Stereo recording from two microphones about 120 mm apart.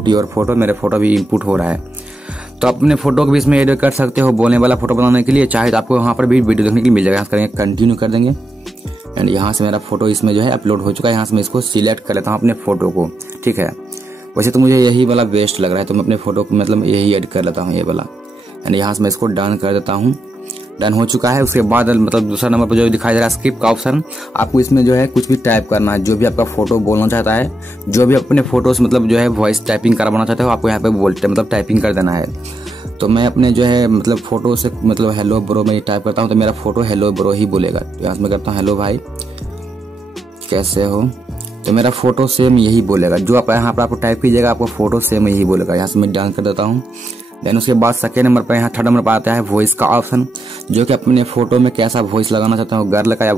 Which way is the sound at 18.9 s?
30° right (ahead or behind).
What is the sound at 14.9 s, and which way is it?
A man's voice, 50° right (ahead or behind).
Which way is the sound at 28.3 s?
5° left (ahead or behind).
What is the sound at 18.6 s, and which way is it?
Speech, 45° right (ahead or behind).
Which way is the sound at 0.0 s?
35° right (ahead or behind).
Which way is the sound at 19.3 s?
50° right (ahead or behind).